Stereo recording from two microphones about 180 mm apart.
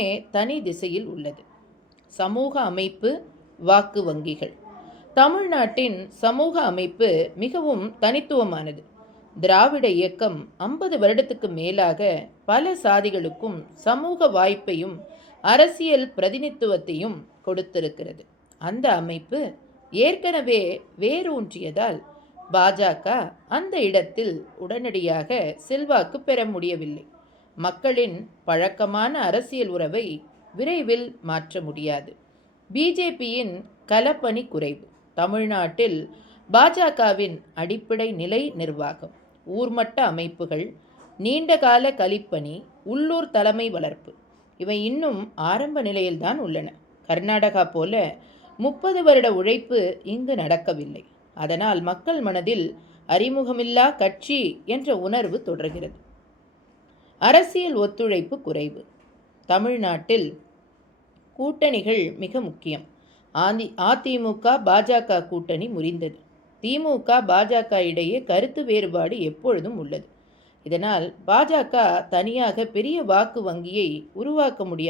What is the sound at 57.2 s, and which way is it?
Speech, 30° left (ahead or behind).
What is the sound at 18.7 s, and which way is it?
A woman's voice, 25° left (ahead or behind).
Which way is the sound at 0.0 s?
30° left (ahead or behind).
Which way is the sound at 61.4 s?
30° left (ahead or behind).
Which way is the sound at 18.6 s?
30° left (ahead or behind).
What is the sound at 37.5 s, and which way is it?
A woman's voice, 30° left (ahead or behind).